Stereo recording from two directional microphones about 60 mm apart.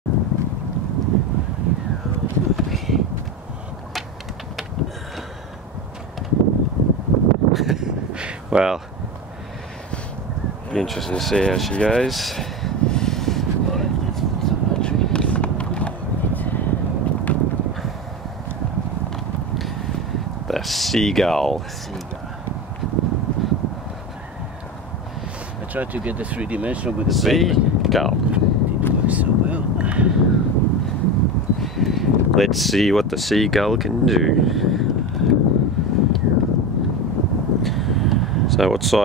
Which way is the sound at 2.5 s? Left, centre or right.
Centre.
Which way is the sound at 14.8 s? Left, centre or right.
Centre.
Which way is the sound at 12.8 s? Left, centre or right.
Centre.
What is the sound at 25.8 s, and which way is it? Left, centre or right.
Speech, right.